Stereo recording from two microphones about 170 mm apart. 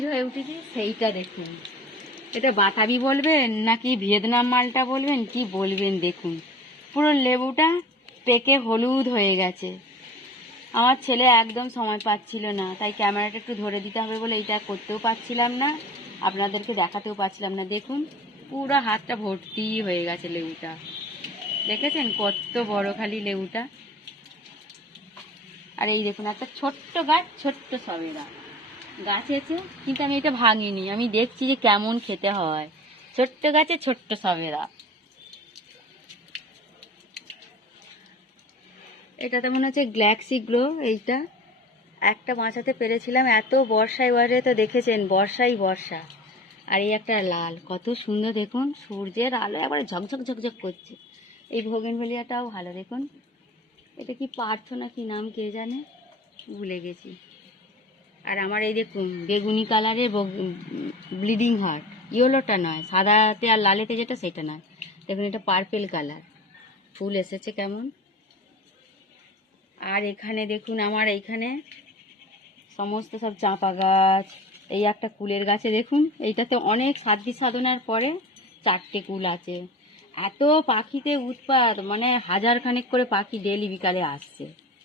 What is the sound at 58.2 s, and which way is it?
Speech, 55° left (ahead or behind).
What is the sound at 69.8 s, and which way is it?
Speech, 65° left (ahead or behind).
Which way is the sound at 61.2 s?
45° left (ahead or behind).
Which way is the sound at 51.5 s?
45° left (ahead or behind).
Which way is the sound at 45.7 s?
65° left (ahead or behind).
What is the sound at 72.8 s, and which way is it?
Speech, 45° left (ahead or behind).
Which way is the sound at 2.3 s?
45° left (ahead or behind).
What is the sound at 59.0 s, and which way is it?
A woman's voice, 40° left (ahead or behind).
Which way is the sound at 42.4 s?
50° left (ahead or behind).